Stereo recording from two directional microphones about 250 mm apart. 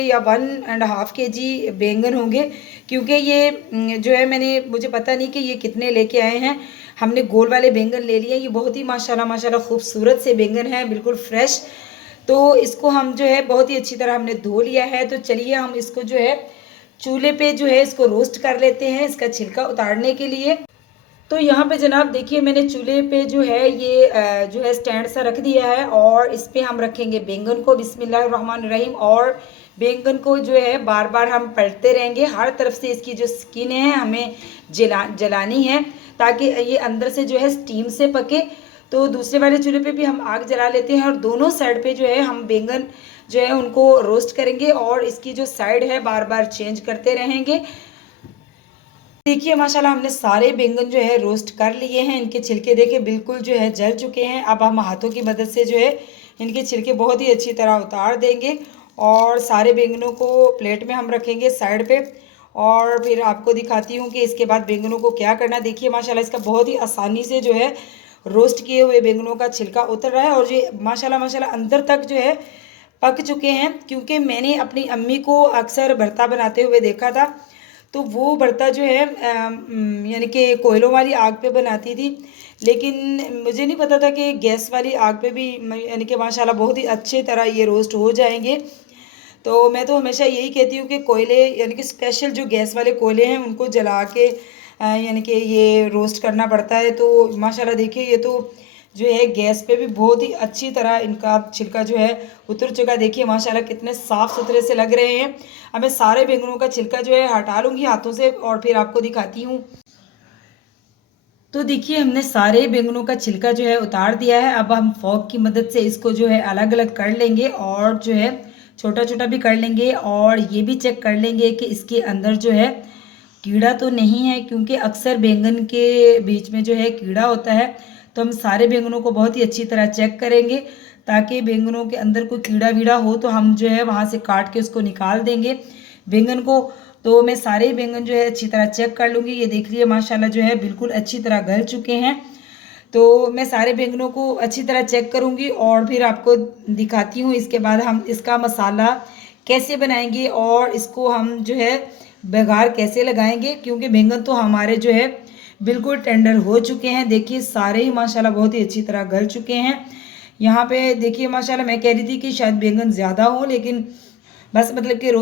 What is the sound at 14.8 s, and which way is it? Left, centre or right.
Speech, centre.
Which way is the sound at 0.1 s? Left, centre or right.
Centre.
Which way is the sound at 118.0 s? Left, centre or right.
Centre.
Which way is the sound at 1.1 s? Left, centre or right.
Left.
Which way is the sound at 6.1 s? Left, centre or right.
Centre.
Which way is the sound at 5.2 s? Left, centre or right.
Left.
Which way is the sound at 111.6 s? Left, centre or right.
Centre.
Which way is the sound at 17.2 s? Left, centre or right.
Centre.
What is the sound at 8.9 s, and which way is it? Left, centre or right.
Speech, centre.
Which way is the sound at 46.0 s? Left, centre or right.
Centre.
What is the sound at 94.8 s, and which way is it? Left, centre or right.
Speech, left.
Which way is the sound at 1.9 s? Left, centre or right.
Centre.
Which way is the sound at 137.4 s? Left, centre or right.
Centre.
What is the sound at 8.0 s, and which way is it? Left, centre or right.
A man's voice, left.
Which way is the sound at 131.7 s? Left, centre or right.
Centre.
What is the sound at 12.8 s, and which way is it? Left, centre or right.
Speech, centre.